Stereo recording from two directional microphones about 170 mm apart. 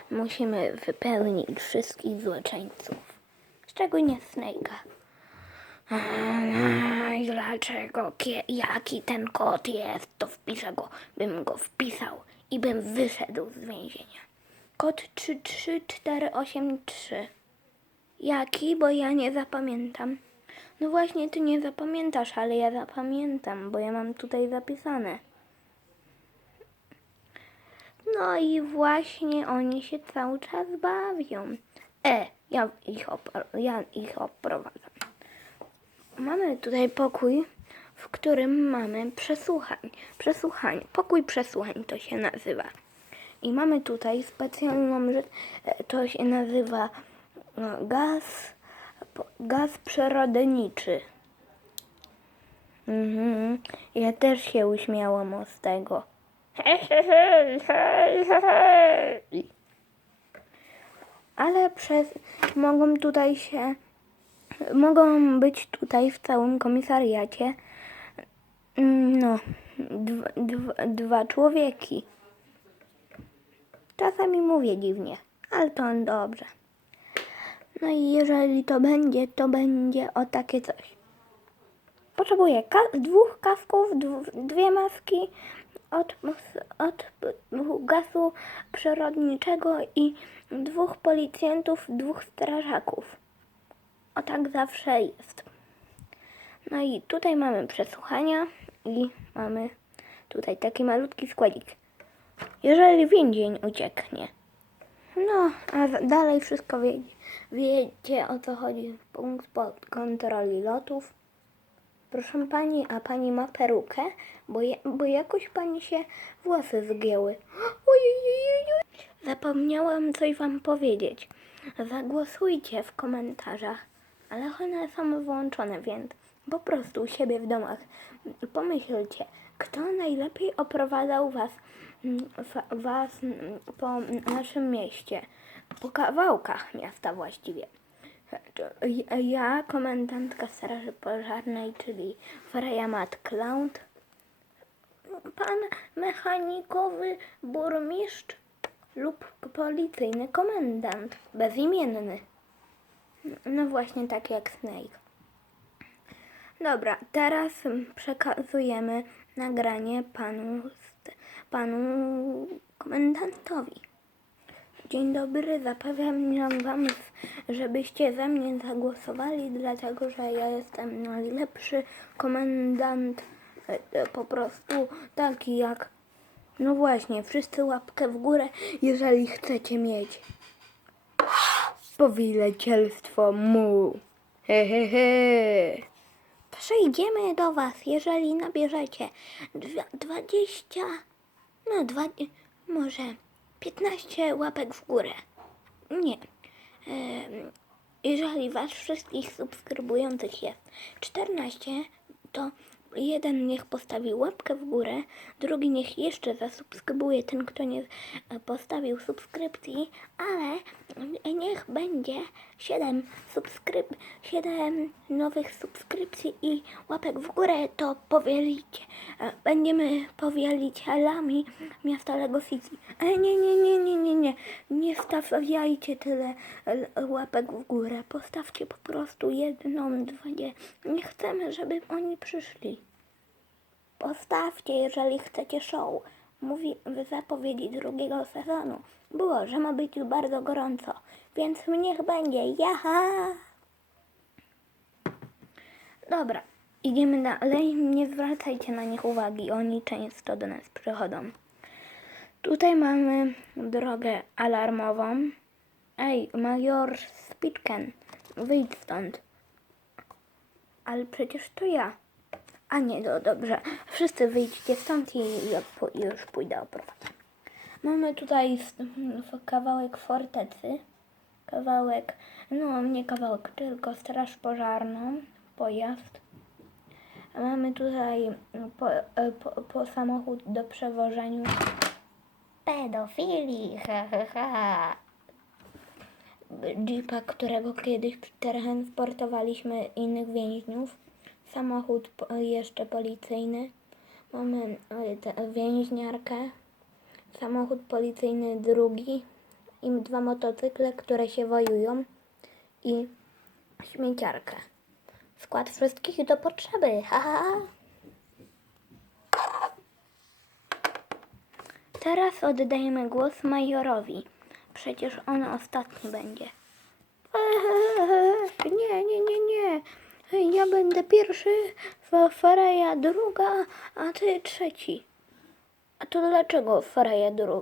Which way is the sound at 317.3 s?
10° left (ahead or behind).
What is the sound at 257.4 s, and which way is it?
Speech, 15° left (ahead or behind).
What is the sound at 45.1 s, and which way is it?
Speech, 25° left (ahead or behind).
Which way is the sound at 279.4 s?
40° left (ahead or behind).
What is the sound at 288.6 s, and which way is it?
Speech, 35° left (ahead or behind).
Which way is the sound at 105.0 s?
Centre (ahead or behind).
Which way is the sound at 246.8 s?
5° left (ahead or behind).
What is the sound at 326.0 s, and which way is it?
Speech, centre (ahead or behind).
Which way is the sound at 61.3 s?
15° left (ahead or behind).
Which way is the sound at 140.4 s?
15° left (ahead or behind).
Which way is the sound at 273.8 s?
40° left (ahead or behind).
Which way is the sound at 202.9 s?
Centre (ahead or behind).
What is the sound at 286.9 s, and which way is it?
Speech, 25° left (ahead or behind).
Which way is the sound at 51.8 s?
45° left (ahead or behind).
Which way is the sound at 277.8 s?
35° left (ahead or behind).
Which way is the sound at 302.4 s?
20° left (ahead or behind).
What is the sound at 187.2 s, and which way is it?
Speech, 5° left (ahead or behind).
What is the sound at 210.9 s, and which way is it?
Speech, 5° left (ahead or behind).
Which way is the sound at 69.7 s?
5° left (ahead or behind).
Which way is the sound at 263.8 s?
5° right (ahead or behind).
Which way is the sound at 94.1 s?
10° left (ahead or behind).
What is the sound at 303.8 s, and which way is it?
Speech, 20° left (ahead or behind).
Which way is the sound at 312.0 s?
5° left (ahead or behind).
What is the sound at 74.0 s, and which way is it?
A woman's voice, 15° left (ahead or behind).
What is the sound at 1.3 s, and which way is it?
A woman's voice, 20° right (ahead or behind).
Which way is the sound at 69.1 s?
15° left (ahead or behind).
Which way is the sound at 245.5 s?
5° left (ahead or behind).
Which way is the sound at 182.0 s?
10° left (ahead or behind).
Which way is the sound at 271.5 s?
40° left (ahead or behind).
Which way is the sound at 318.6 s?
5° right (ahead or behind).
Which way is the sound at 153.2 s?
20° left (ahead or behind).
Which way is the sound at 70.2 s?
5° left (ahead or behind).